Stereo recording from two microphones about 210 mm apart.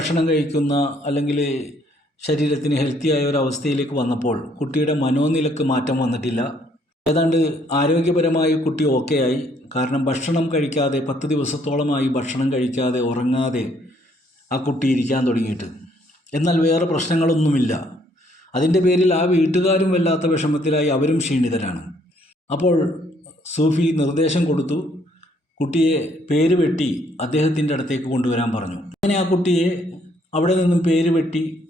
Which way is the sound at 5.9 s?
50° left (ahead or behind).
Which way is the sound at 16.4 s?
35° left (ahead or behind).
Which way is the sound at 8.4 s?
50° left (ahead or behind).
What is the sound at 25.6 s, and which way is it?
A man's voice, 35° left (ahead or behind).